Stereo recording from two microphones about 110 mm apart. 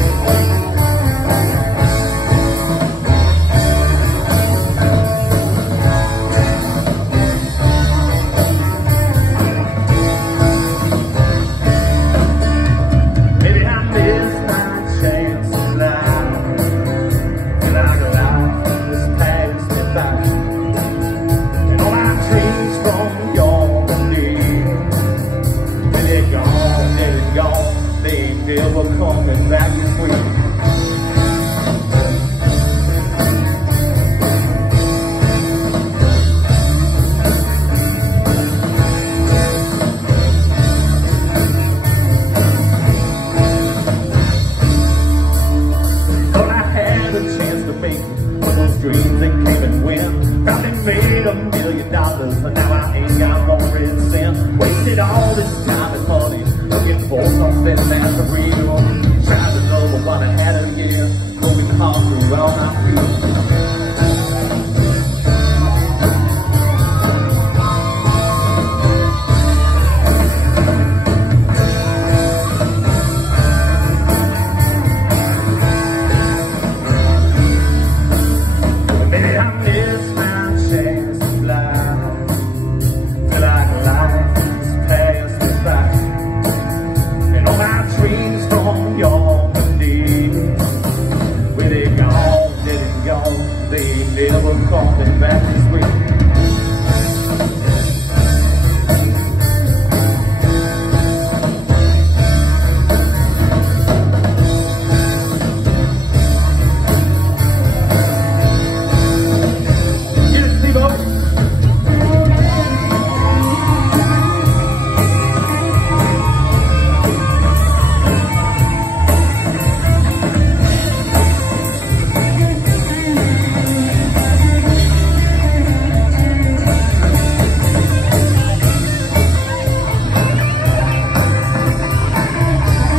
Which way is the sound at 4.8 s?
35° right (ahead or behind).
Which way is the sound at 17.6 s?
25° right (ahead or behind).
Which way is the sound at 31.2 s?
35° right (ahead or behind).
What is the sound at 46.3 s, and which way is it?
Music, 30° right (ahead or behind).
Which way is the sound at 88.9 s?
30° right (ahead or behind).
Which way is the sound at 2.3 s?
35° right (ahead or behind).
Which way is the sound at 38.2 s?
35° right (ahead or behind).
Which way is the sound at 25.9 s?
35° right (ahead or behind).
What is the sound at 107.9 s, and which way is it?
Music, 40° right (ahead or behind).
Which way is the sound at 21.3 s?
35° right (ahead or behind).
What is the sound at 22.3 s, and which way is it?
Music, 30° right (ahead or behind).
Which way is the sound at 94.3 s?
30° right (ahead or behind).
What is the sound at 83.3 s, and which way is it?
Music, 25° right (ahead or behind).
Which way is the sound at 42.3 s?
35° right (ahead or behind).